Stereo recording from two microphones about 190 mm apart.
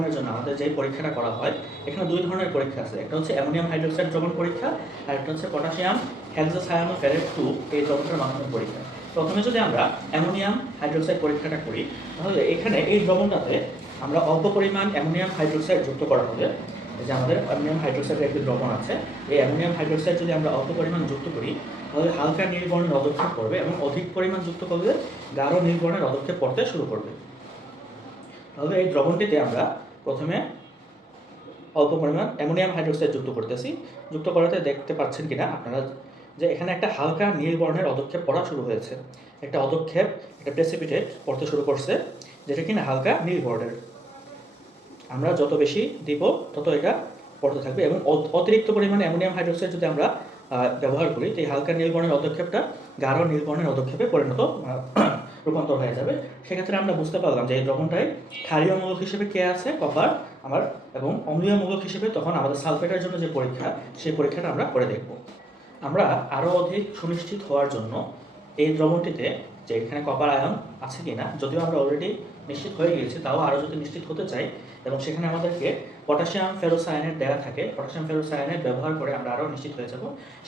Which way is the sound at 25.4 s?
10° left (ahead or behind).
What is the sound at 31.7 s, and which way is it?
Speech, centre (ahead or behind).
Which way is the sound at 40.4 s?
Centre (ahead or behind).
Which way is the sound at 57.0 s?
5° left (ahead or behind).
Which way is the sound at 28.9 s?
5° left (ahead or behind).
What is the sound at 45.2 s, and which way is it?
Speech, centre (ahead or behind).